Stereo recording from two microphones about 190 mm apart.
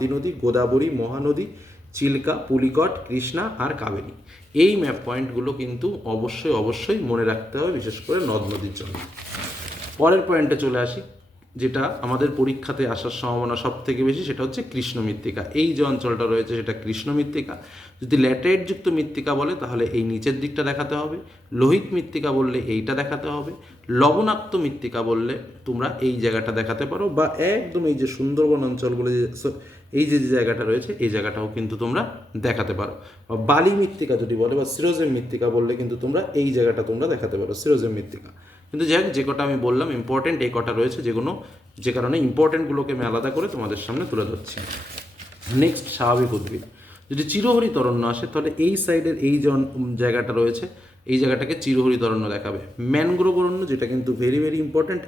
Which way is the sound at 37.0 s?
20° right (ahead or behind).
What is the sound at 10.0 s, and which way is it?
Speech, 10° right (ahead or behind).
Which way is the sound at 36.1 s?
20° right (ahead or behind).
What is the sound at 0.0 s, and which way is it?
Speech, 15° right (ahead or behind).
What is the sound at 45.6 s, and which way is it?
A man's voice, 10° right (ahead or behind).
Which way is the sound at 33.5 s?
15° right (ahead or behind).